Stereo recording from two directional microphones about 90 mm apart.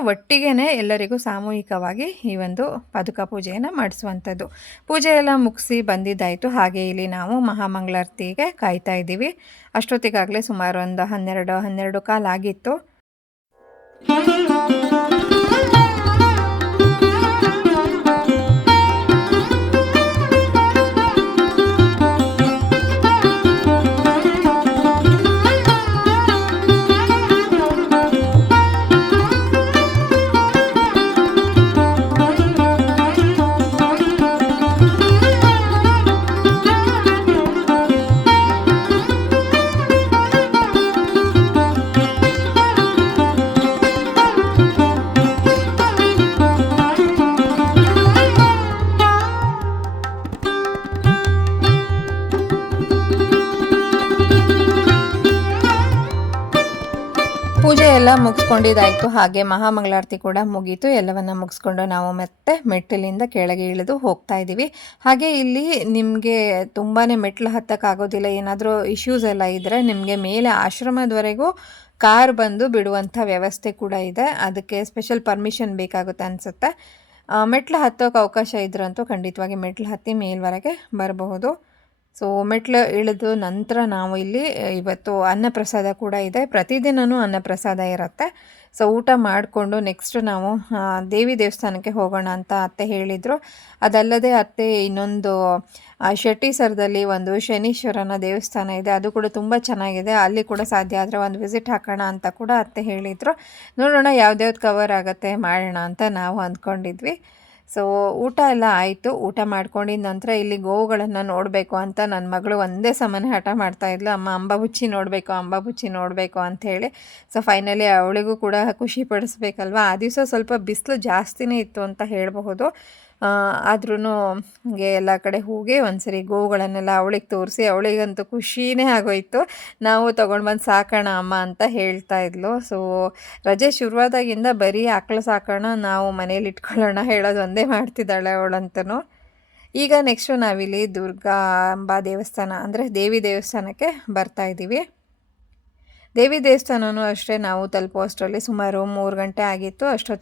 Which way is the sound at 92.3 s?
40° left (ahead or behind).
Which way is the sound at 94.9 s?
30° left (ahead or behind).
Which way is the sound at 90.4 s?
25° left (ahead or behind).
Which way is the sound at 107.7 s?
30° left (ahead or behind).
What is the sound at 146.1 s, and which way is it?
Speech, 35° left (ahead or behind).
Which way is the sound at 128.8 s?
30° left (ahead or behind).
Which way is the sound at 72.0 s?
50° left (ahead or behind).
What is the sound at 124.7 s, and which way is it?
Speech, 30° left (ahead or behind).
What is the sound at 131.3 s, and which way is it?
Speech, 35° left (ahead or behind).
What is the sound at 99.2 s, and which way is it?
A woman's voice, 25° left (ahead or behind).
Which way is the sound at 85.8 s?
40° left (ahead or behind).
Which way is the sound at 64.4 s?
50° left (ahead or behind).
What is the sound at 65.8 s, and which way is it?
Speech, 30° left (ahead or behind).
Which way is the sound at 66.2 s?
45° left (ahead or behind).